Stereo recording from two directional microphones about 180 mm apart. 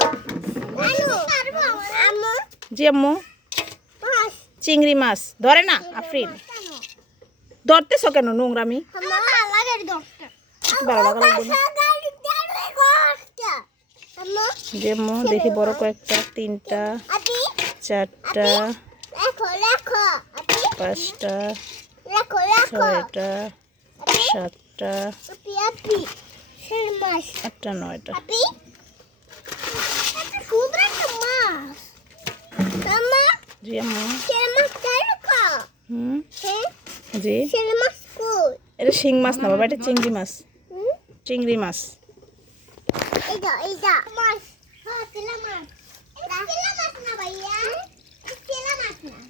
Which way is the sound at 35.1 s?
30° left (ahead or behind).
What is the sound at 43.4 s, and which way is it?
A child's voice, 25° left (ahead or behind).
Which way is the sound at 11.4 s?
35° left (ahead or behind).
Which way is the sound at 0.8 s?
30° left (ahead or behind).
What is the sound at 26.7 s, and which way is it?
A child's voice, 35° left (ahead or behind).